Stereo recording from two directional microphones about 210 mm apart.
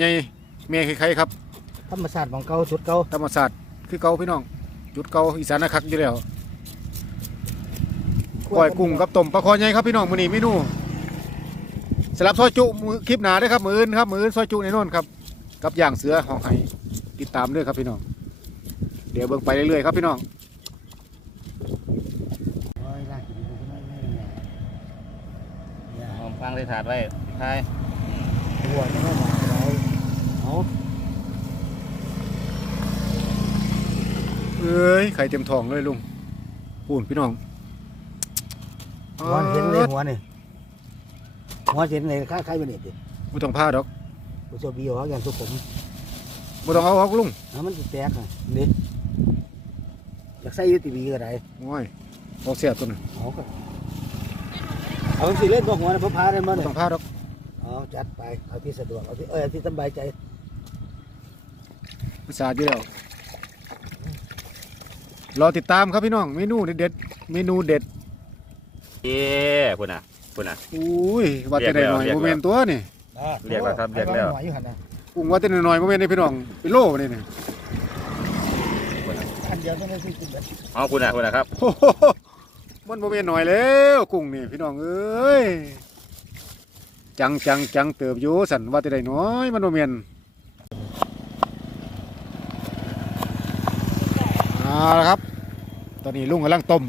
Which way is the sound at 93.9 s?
30° left (ahead or behind).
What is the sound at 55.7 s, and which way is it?
Speech, 30° right (ahead or behind).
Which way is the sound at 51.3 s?
Centre (ahead or behind).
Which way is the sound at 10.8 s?
35° left (ahead or behind).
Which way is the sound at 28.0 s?
30° left (ahead or behind).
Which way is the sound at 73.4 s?
10° left (ahead or behind).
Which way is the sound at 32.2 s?
Centre (ahead or behind).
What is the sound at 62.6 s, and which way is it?
Trickle, 50° right (ahead or behind).